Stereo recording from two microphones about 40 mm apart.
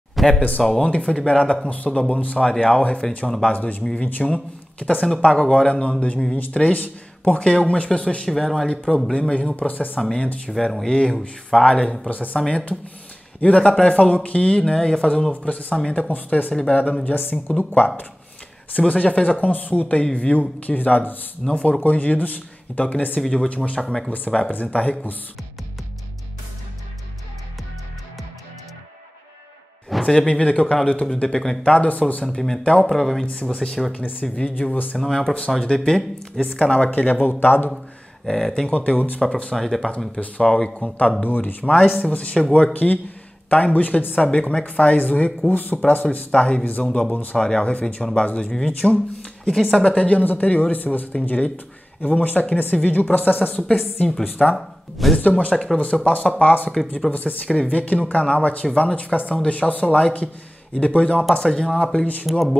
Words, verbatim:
É, pessoal, ontem foi liberada a consulta do abono salarial referente ao ano base dois mil e vinte e um, que está sendo pago agora no ano dois mil e vinte e três, porque algumas pessoas tiveram ali problemas no processamento, tiveram erros, falhas no processamento, e o Dataprev falou que né, ia fazer um novo processamento e a consulta ia ser liberada no dia cinco do quatro. Se você já fez a consulta e viu que os dados não foram corrigidos, então aqui nesse vídeo eu vou te mostrar como é que você vai apresentar recurso. Seja bem-vindo aqui ao canal do YouTube do D P Conectado, eu sou o Luciano Pimentel. Provavelmente se você chegou aqui nesse vídeo, você não é um profissional de D P. Esse canal aqui ele é voltado, é, tem conteúdos para profissionais de departamento pessoal e contadores. Mas se você chegou aqui, está em busca de saber como é que faz o recurso para solicitar a revisão do abono salarial referente ao ano base dois mil e vinte e um e quem sabe até de anos anteriores, se você tem direito, eu vou mostrar aqui nesse vídeo. O processo é super simples, tá? Mas antes de eu mostrar aqui para você o passo a passo, eu queria pedir para você se inscrever aqui no canal, ativar a notificação, deixar o seu like e depois dar uma passadinha lá na playlist do abono.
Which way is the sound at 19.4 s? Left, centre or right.
Left.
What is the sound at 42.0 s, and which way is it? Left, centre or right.
Speech, left.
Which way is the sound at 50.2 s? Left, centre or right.
Left.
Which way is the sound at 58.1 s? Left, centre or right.
Left.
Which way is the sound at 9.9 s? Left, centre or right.
Centre.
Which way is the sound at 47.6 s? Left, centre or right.
Left.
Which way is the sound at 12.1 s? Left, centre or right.
Left.